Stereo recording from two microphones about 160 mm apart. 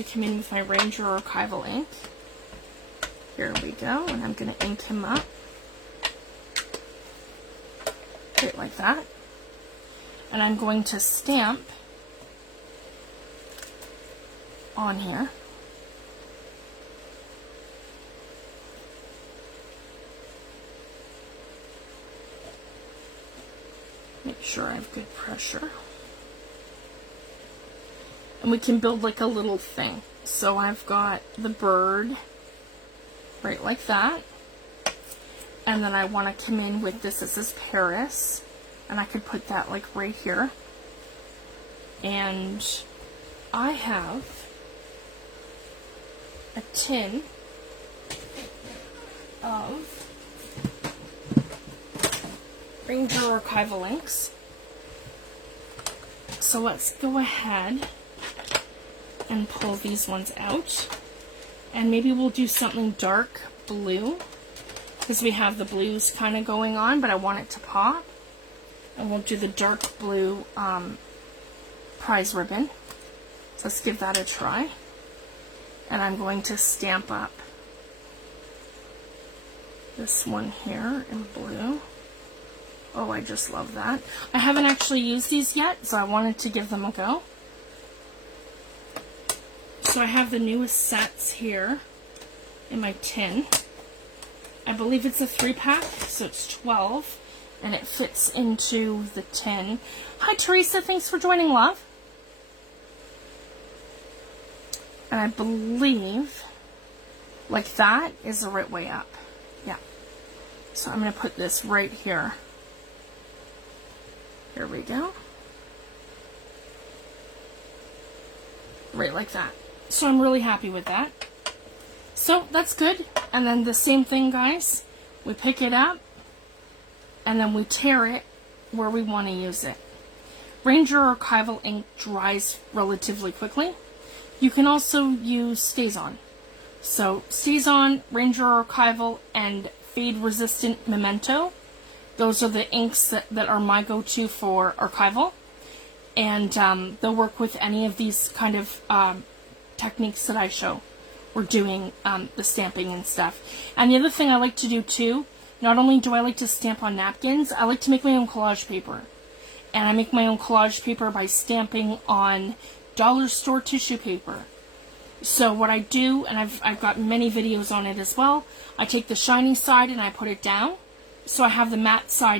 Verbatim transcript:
I come in with my Ranger Archival ink. Here we go, and I'm going to ink him up. Right like that. And I'm going to stamp on here. Make sure I have good pressure. And we can build like a little thing. So I've got the bird right like that. And then I want to come in with this. This is Paris. And I could put that like right here. And I have a tin of Ranger Archival inks. So let's go ahead and pull these ones out. And maybe we'll do something dark blue, because we have the blues kind of going on, but I want it to pop. And we'll do the dark blue um, prize ribbon. So let's give that a try. And I'm going to stamp up this one here in blue. Oh, I just love that. I haven't actually used these yet, so I wanted to give them a go. So I have the newest sets here in my tin. I believe it's a three pack, so it's twelve, and it fits into the tin. Hi Teresa, thanks for joining, love. And I believe like that is the right way up. Yeah. So I'm going to put this right here. Here we go. Right like that. So I'm really happy with that. So that's good. And then the same thing, guys. We pick it up and then we tear it where we want to use it. Ranger Archival ink dries relatively quickly. You can also use StazOn. So StazOn, Ranger Archival, and Fade Resistant Memento. Those are the inks that, that are my go-to for archival. And um, they'll work with any of these kind of um, techniques that I show. We're doing um, the stamping and stuff. And the other thing I like to do too, not only do I like to stamp on napkins, I like to make my own collage paper. And I make my own collage paper by stamping on dollar store tissue paper. So what I do, and I've, I've got many videos on it as well, I take the shiny side and I put it down. So I have the matte side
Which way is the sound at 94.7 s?
45° right (ahead or behind).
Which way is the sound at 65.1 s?
40° right (ahead or behind).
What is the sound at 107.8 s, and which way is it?
A woman's voice, 20° right (ahead or behind).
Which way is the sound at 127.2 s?
25° right (ahead or behind).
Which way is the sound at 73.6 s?
20° right (ahead or behind).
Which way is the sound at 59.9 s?
40° right (ahead or behind).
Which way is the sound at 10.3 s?
30° right (ahead or behind).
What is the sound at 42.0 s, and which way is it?
Speech, 30° right (ahead or behind).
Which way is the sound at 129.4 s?
30° right (ahead or behind).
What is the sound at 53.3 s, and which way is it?
A woman's voice, 50° right (ahead or behind).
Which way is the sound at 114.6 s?
25° right (ahead or behind).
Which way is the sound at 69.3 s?
45° right (ahead or behind).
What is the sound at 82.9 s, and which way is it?
Speech, 15° right (ahead or behind).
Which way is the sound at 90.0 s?
45° right (ahead or behind).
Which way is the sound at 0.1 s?
40° right (ahead or behind).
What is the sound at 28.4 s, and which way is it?
Speech, 25° right (ahead or behind).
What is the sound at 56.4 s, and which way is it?
Speech, 30° right (ahead or behind).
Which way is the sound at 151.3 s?
30° right (ahead or behind).